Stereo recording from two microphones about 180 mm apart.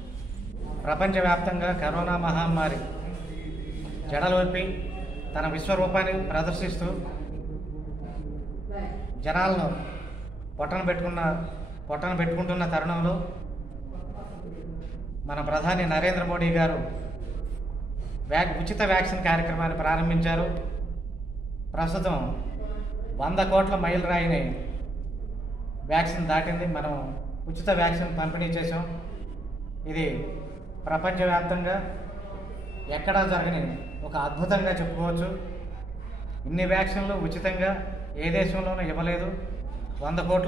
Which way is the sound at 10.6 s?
5° left (ahead or behind).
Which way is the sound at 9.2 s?
5° left (ahead or behind).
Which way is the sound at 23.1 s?
Centre (ahead or behind).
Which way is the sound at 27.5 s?
15° left (ahead or behind).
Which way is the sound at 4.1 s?
5° left (ahead or behind).